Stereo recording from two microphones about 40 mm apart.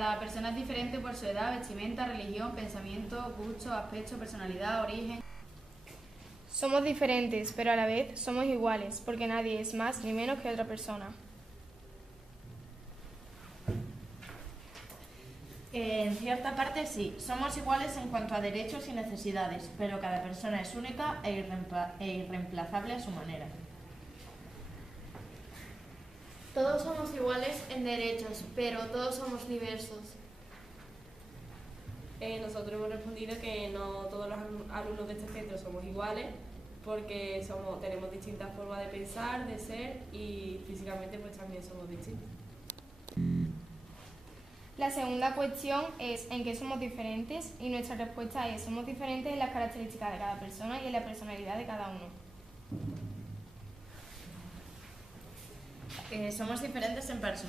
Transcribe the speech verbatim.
Cada persona es diferente por su edad, vestimenta, religión, pensamiento, gusto, aspecto, personalidad, origen. Somos diferentes, pero a la vez somos iguales, porque nadie es más ni menos que otra persona. Eh, en cierta parte sí, somos iguales en cuanto a derechos y necesidades, pero cada persona es única e, irreempla e irreemplazable a su manera. Todos somos iguales en derechos, pero todos somos diversos. Eh, nosotros hemos respondido que no todos los alumnos de este centro somos iguales, porque somos, tenemos distintas formas de pensar, de ser y físicamente pues también somos distintos. La segunda cuestión es ¿en qué somos diferentes? Y nuestra respuesta es somos diferentes en las características de cada persona y en la personalidad de cada uno. Eh, somos diferentes en personalidad.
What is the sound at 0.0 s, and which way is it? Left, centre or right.
A woman's voice, centre.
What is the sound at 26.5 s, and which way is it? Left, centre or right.
A woman's voice, centre.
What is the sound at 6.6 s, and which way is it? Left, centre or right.
A woman's voice, right.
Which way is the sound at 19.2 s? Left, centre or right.
Centre.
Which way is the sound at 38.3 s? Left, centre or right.
Centre.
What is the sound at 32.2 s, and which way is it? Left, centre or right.
A woman's voice, centre.